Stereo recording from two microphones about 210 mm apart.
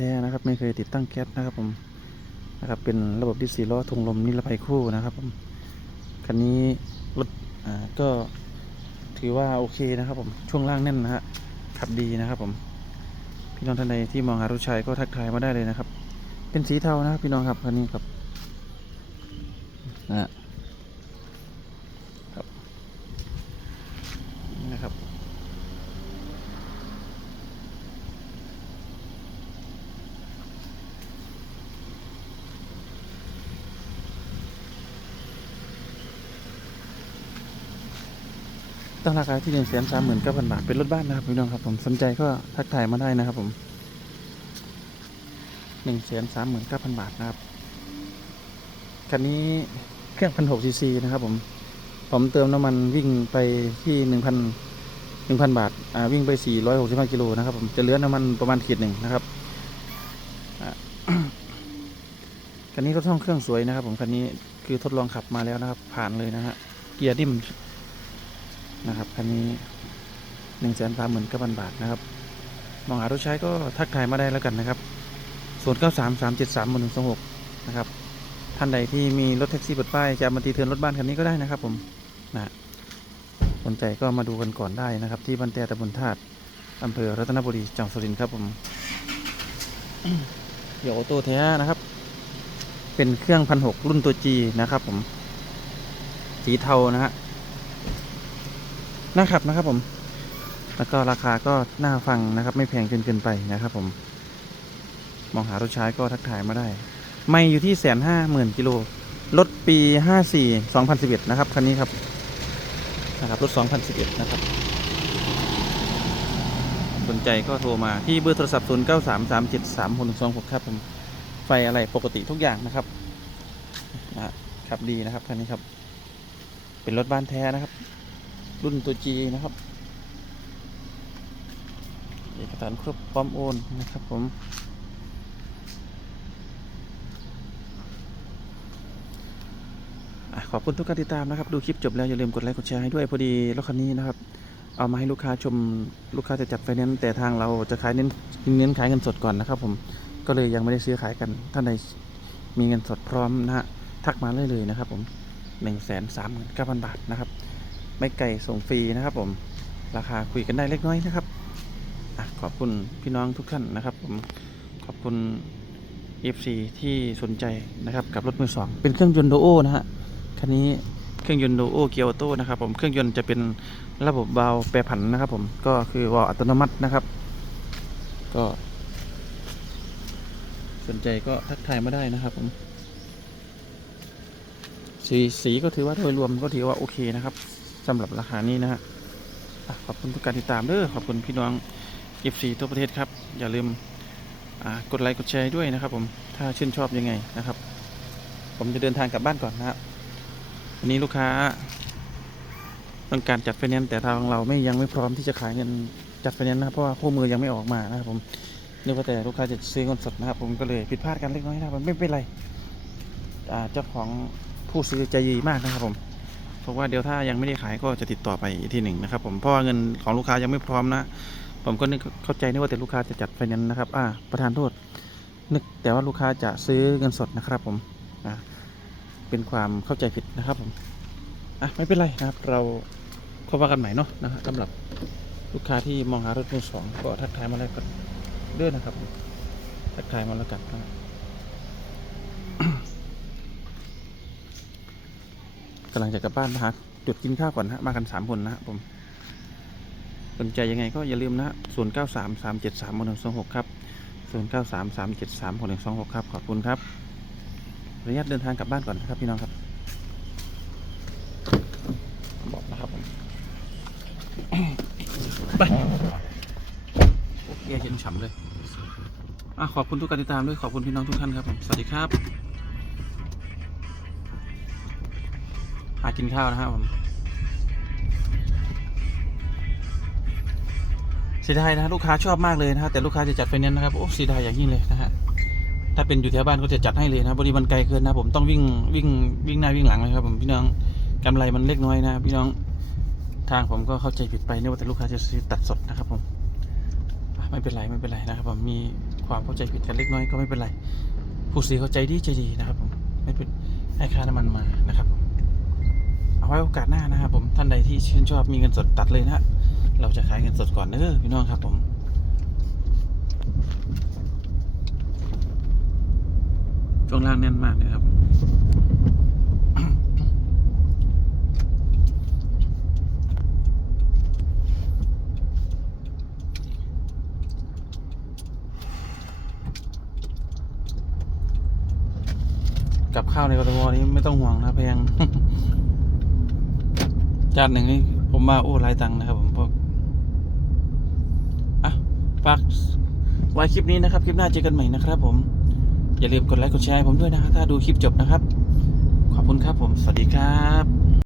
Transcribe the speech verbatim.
นะครับไม่เคยติดตั้งแก๊สนะครับผมนะครับเป็นระบบดิสสี่ล้อทงลมนิรภัยคู่นะครับผมคันนี้รถอ่าก็ถือว่าโอเคนะครับผมช่วงล่างแน่นนะฮะขับดีนะครับผมพี่น้องท่านใดที่มองหารถใช้ก็ทักทายมาได้เลยนะครับเป็นสีเทานะครับพี่น้องครับคันนี้ครับนะครับนี่นะครับตั้งราคาที่หนึ่งแสนสามหมื่นเก้าพันบาทเป็นรถบ้านนะครับพี่น้องครับผมสนใจก็ทักทายมาได้นะครับผมหนึ่งแสนสามหมื่นเก้าพันบาทนะครับคันนี้เครื่องพันหกซีซีนะครับผมผมเติมน้ำมันวิ่งไปที่หนึ่งพันหนึ่งพันบาทอ่าวิ่งไปสี่ร้อยหกสิบห้ากิโลนะครับผมจะเหลือน้ำมันประมาณขีดหนึ่งนะครับคันนี้รถท่องเครื่องสวยนะครับผมคันนี้คือทดลองขับมาแล้วนะครับผ่านเลยนะฮะเกียร์ดิ่มนะครับคันนี้หนึ่งแสนสามหมื่นเก้าพันบาทนะครับมองหารถใช้ก็ทักทายมาได้แล้วกันนะครับศูนย์เก้าสามสามเจ็ดสามหนึ่งสองหกนะครับท่านใดที่มีรถแท็กซี่เปิดป้ายจะมาตีเทิร์นรถบ้านคันนี้ก็ได้นะครับผมนะสนใจก็มาดูกันก่อนได้นะครับที่บ้านแต่ตำบลธาตุอำเภอรัตนบุรีจังหวัดสุรินทร์ครับผมเดี๋ยวออโต้แท้นะครับเป็นเครื่องพันหกรุ่นตัว G นะครับผมสีเทานะฮะน่าขับนะครับผมแล้วก็ราคาก็น่าฟังนะครับไม่แพงจนเกินไปนะครับผมมองหารถใช้ก็ทักทายมาได้ไม่อยู่ที่แสนห้าหมื่นกิโลรถปีห้าสี่สองพันสิบเอ็ดนะครับคันนี้ครับนะครับรถสองพันสิบเอ็ดนะครับสนใจก็โทรมาที่เบอร์โทรศัพท์ศูนย์เก้าสามสามเจ็ดสามหนึ่งสองหกครับผมไฟอะไรปกติทุกอย่างนะครับนะครับดีนะครับคันนี้ครับเป็นรถบ้านแท้นะครับรุ่นตัว G นะครับเอกสารครบพร้อมโอนนะครับผมขอบคุณทุกการติดตามนะครับดูคลิปจบแล้วอย่าลืมกดไลค์กดแชร์ให้ด้วยพอดีรถคันนี้นะครับเอามาให้ลูกค้าชมลูกค้าจะจัดไฟแนนซ์แต่ทางเราจะขายเน้นเน้นขายเงินสดก่อนนะครับผมก็เลยยังไม่ได้ซื้อขายกันท่านใดมีเงินสดพร้อมนะฮะทักมาได้เลยนะครับผมหนึ่งแสนสามหมื่นเก้าพันบาทนะครับไม่ไก่ส่งฟรีนะครับผมราคาคุยกันได้เล็กน้อยนะครับขอบคุณพี่น้องทุกท่านนะครับผมขอบคุณ เอฟ ซี ที่สนใจนะครับกับรถมือสองเป็นเครื่องยนต์โดโอนะฮะคันนี้เครื่องยนต์โดโอเกียร์ออโต้นะครับผมเครื่องยนต์จะเป็นระบบวาล์วแปรผันนะครับผมก็คือวาล์วอัตโนมัตินะครับก็สนใจก็ทักทายมาได้นะครับผม สีสีก็ถือว่าโดยรวมก็ถือว่าโอเคนะครับสำหรับราคานี้นะฮะขอบคุณทุกการติดตามเด้อขอบคุณพี่น้อง เอฟ ซี ทั่วประเทศครับอย่าลืมกดไลค์กดแชร์ด้วยนะครับผมถ้าชื่นชอบยังไงนะครับผมจะเดินทางกลับบ้านก่อนนะครับวันนี้ลูกค้าต้องการจัดไฟแนนซ์แต่ทางเราไม่ยังไม่พร้อมที่จะขายเงินจัดไฟแนนซ์นะเพราะว่าคู่มือยังไม่ออกมานะครับผมนึกว่าแต่ลูกค้าจะซื้อเงินสดนะครับผมก็เลยผิดพลาดกันเล็กน้อยนะครับไม่เป็นไรเจ้าของผู้ซื้อใจดีมากนะครับผมเพราะว่าเดี๋ยวถ้ายังไม่ได้ขายก็จะติดต่อไปอีกทีหนึ่งนะครับผมเพราะว่าเงินของลูกค้ายังไม่พร้อมนะผมก็นึกเข้าใจนึกว่าแต่ลูกค้าจะจัดไฟแนนซ์นะครับอ่าประธานโทษนึกแต่ว่าลูกค้าจะซื้อเงินสดนะครับผมอ่าเป็นความเข้าใจผิดนะครับผมอ่ะไม่เป็นไรนะครับเราเข้าว่ากันใหม่เนาะนะครับสำหรับลูกค้าที่มองหารถมือสองก็ทักทายมาแล้วกันเด้อนะครับทักทายมาแล้วกันนะกำลังจะกลับบ้านนะฮะจุดกินข้าวก่อนนะมากันสามคนนะครับผมสนใจยังไงก็อย่าลืมนะศูนย์เก้าสามสามเจ็ดสามหนึ่งสองหกครับศูนย์เก้าสามสามเจ็ดสามหนึ่งสองหกครับขอบคุณครับระยะเดินทางกลับบ้านก่อนนะครับพี่น้องครับบอกนะครับผมไปโอเคเย็นฉ่ำเลยอ่ะขอบคุณทุกการติดตามด้วยขอบคุณพี่น้องทุกท่านครับผมสวัสดีครับหากินข้าวนะครับผมเสียดายนะลูกค้าชอบมากเลยนะฮะแต่ลูกค้าจะจัดไฟแนนซ์นะครับโอ้เสียดายอย่างยิ่งเลยนะฮะถ้าเป็นอยู่แถวบ้านก็จะจัดให้เลยนะบริมันไกลเกินนะผมต้องวิ่งวิ่งวิ่งหน้าวิ่งหลังเลยครับผมพี่น้องกำไรมันเล็กน้อยนะพี่น้องทางผมก็เข้าใจผิดไปนึกว่าแต่ลูกค้าจะซื้อตัดสดนะครับผมไม่เป็นไรไม่เป็นไรนะครับผมมีความเข้าใจผิดกันเล็กน้อยก็ไม่เป็นไรผู้ซื้อเข้าใจดีใจดีนะครับผมไม่เป็นให้ค่าน้ำมันมานะครับผมเอาไว้โอกาสหน้านะครับผมท่านใดที่ชื่นชอบมีเงินสดตัดเลยนะเราจะขายเงินสดก่อนเด้อพี่น้องครับผมช่วงล่างแน่นมากนะครับกับข้าวในกทมนี้ไม่ต้องห่วงนะแพงจานหนึ่งนี่ผมมาโอ้หลายตังค์นะครับผมพวกอ่ะฝากไว้คลิปนี้นะครับคลิปหน้าเจอกันใหม่นะครับผมอย่าลืมกดไลค์กดแชร์ผมด้วยนะถ้าดูคลิปจบนะครับขอบคุณครับผมสวัสดีครับ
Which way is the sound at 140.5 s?
10° left (ahead or behind).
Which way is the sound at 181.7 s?
40° left (ahead or behind).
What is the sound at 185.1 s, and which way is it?
Speech, 25° left (ahead or behind).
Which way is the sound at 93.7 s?
10° left (ahead or behind).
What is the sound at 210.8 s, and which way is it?
Speech, 10° left (ahead or behind).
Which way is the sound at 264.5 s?
30° left (ahead or behind).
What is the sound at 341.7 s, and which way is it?
Vehicle, 30° left (ahead or behind).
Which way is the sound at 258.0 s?
10° left (ahead or behind).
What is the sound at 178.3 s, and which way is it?
Speech, 25° left (ahead or behind).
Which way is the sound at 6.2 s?
15° left (ahead or behind).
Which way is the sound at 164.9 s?
Centre (ahead or behind).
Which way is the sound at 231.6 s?
25° left (ahead or behind).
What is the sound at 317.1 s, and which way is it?
Speech, 10° left (ahead or behind).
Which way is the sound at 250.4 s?
5° left (ahead or behind).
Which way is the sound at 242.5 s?
15° left (ahead or behind).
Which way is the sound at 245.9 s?
20° left (ahead or behind).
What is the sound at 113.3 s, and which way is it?
Speech, 25° left (ahead or behind).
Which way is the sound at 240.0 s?
30° left (ahead or behind).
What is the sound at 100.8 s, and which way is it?
Speech, 10° left (ahead or behind).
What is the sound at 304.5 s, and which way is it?
Vehicle, 30° left (ahead or behind).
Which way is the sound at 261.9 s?
20° left (ahead or behind).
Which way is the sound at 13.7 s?
10° left (ahead or behind).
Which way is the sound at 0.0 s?
15° left (ahead or behind).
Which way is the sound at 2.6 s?
15° left (ahead or behind).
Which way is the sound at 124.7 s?
15° left (ahead or behind).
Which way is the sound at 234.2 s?
50° left (ahead or behind).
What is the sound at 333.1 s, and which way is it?
Speech, 20° left (ahead or behind).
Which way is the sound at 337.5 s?
30° left (ahead or behind).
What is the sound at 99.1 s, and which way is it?
Speech, 10° right (ahead or behind).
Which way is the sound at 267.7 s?
15° left (ahead or behind).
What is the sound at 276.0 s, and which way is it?
A man's voice, 15° left (ahead or behind).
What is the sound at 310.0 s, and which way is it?
Speech, 35° left (ahead or behind).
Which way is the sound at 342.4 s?
30° left (ahead or behind).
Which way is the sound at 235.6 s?
25° left (ahead or behind).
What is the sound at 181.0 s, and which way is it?
Speech, 55° left (ahead or behind).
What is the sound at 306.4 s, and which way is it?
Speech, 15° left (ahead or behind).